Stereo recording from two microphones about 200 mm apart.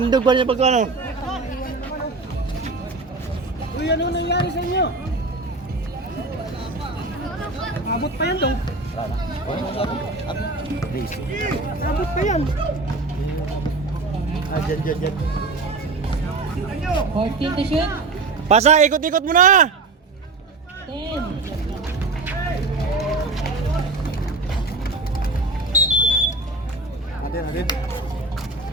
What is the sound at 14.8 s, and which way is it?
Speech, 45° left (ahead or behind).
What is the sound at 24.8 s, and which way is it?
Music, 45° left (ahead or behind).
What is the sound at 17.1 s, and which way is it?
Speech, 25° right (ahead or behind).